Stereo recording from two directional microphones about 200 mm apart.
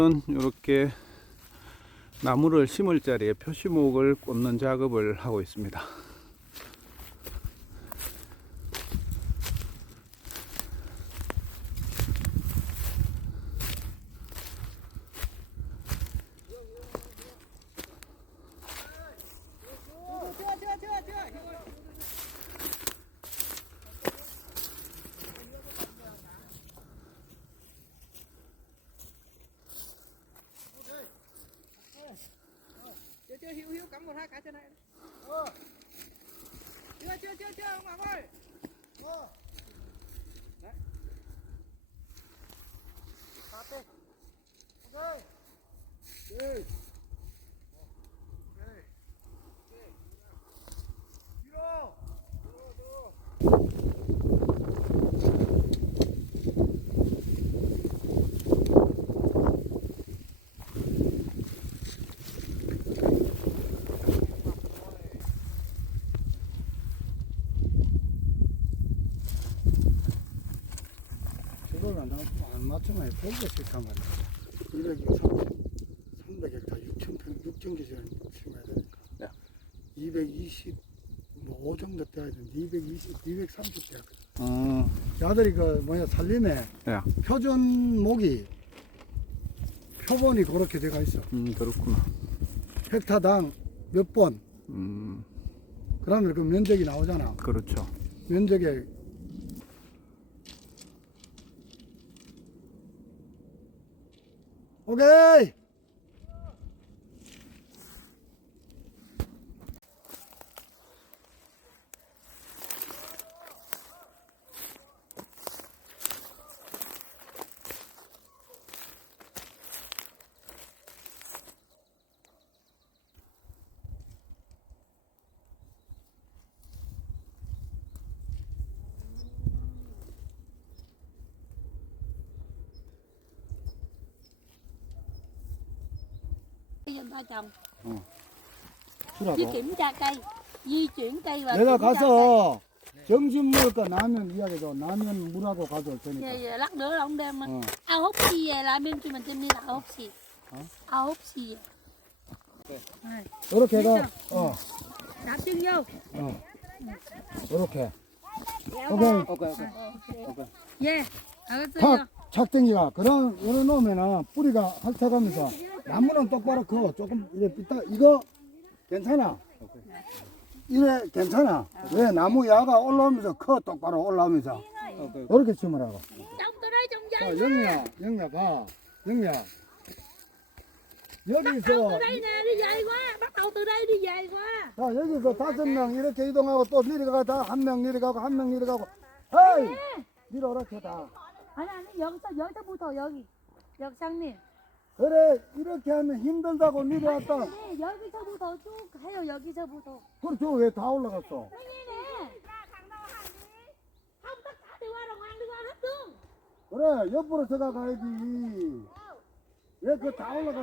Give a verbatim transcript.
이렇게 나무를 심을 자리에 표시목을 꽂는 작업을 하고 있습니다. Chưa Hiếu Hiếu cắm một hai cái trên này. Ờ. Chưa chưa chưa chưa ông Ngọc ơi. Ờ. Đấy. Phát đi. Ok. Đi. 안 맞추면 백개씩 한 거니까 이백, 삼백 헥타 육천 평, 육천 개씩 심어야 되니까 네. 이백이십, 뭐 오 정도 돼야 되는데 이백이십, 이백삼십 돼야 돼. 어. 야들이 그 뭐냐 살림에 네. 표준목이 표본이 그렇게 돼가 있어. 음 그렇구나. 헥타당 몇 번. 음. 그러면 그 면적이 나오잖아. 그렇죠. 면적에 오케이. ba trồng. Ừ. Đi kiểm tra cây, di chuyển cây và 내가 가서 점심 먹을 거 라면 이야기도 라면 물하고 가져올 테니까. Vậy, vậy lát nữa ông đem ừ. ao hút xì về làm bên cho mình trên đi là ao hút xì. ao hút xì. 이렇게 해가 어. 납득 vô. 어. 이렇게. 오케이. 오케이 오케이. 예. 알았어요. 착땡이가 그런 이런 놓으면은 뿌리가 핥아가면서 나무는 똑바로 커. 조금 이래 삐딱 이거 괜찮아. 이래 괜찮아. 왜 나무 야가 올라오면서 커 똑바로 올라오면서 이렇게 심으라고. 자, 영야, 영야 봐. 영야. 여기서 자 여기서 다섯 명 이렇게 이동하고 또 내려가다 한 명 내려가고 한 명 내려가고. 헤이 내려오라 다. 아니 아니 여기서 여기서부터 여기 역장님. 그래 이렇게 하면 힘들다고 내려왔다. 네 여기서부터 쭉 해요. 여기서부터. 그럼 저 왜 다 올라갔어? 그래 옆으로 들어가야지. 왜 그 다 올라가?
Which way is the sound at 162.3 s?
25° left (ahead or behind).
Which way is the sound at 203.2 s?
10° left (ahead or behind).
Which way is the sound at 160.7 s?
50° left (ahead or behind).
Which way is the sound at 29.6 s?
20° left (ahead or behind).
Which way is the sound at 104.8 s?
45° left (ahead or behind).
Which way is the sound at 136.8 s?
25° right (ahead or behind).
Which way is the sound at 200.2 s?
10° right (ahead or behind).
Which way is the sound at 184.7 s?
15° right (ahead or behind).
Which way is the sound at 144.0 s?
30° right (ahead or behind).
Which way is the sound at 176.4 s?
60° right (ahead or behind).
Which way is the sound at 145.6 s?
Centre (ahead or behind).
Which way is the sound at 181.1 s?
45° right (ahead or behind).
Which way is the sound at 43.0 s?
15° right (ahead or behind).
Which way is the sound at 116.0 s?
Centre (ahead or behind).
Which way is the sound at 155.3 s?
60° left (ahead or behind).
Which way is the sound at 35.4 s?
55° right (ahead or behind).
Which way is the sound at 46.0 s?
55° right (ahead or behind).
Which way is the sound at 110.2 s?
10° left (ahead or behind).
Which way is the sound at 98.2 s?
50° left (ahead or behind).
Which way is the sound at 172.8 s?
35° left (ahead or behind).